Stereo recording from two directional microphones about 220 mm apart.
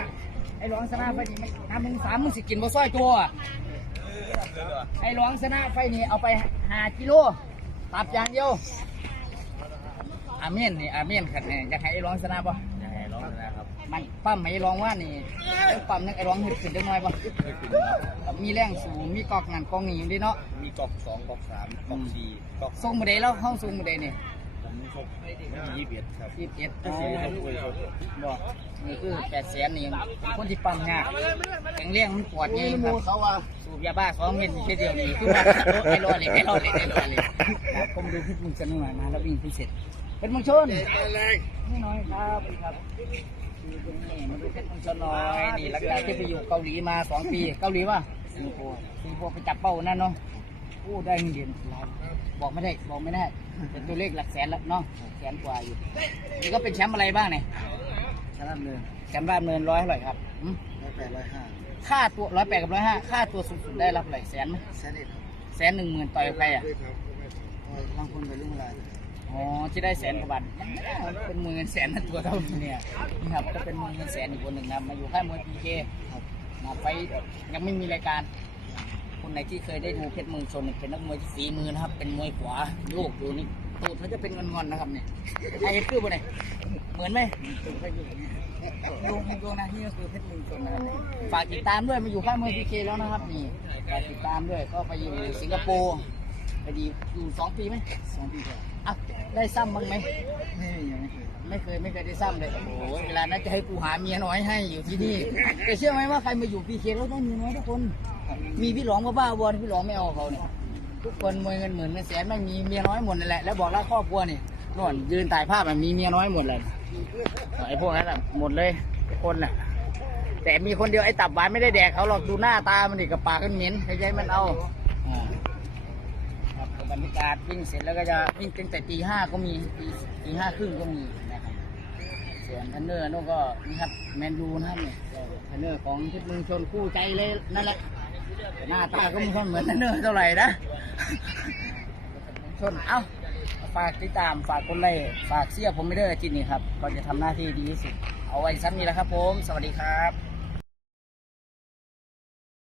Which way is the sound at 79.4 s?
Centre (ahead or behind).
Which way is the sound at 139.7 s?
10° right (ahead or behind).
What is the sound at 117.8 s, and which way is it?
Speech, 5° right (ahead or behind).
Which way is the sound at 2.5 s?
25° left (ahead or behind).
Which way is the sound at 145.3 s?
10° left (ahead or behind).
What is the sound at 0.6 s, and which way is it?
Speech, 15° left (ahead or behind).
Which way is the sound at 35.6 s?
15° left (ahead or behind).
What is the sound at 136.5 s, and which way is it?
Speech, 35° right (ahead or behind).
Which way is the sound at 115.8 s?
30° right (ahead or behind).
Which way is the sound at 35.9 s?
Centre (ahead or behind).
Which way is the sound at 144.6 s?
35° left (ahead or behind).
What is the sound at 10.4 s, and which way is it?
Speech, centre (ahead or behind).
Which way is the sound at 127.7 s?
5° left (ahead or behind).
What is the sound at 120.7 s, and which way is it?
Speech, 10° right (ahead or behind).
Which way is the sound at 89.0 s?
30° left (ahead or behind).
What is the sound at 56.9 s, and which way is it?
Speech, 5° right (ahead or behind).